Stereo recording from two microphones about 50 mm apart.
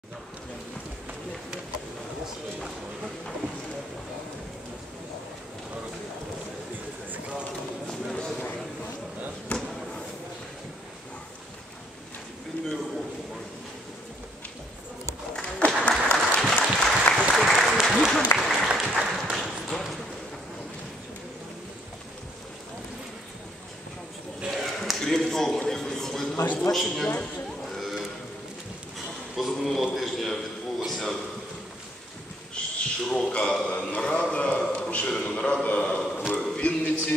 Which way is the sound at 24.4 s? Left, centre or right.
Centre.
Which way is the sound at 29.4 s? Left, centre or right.
Centre.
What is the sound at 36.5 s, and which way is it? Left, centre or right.
Music, left.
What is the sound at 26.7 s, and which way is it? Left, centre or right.
A man's voice, centre.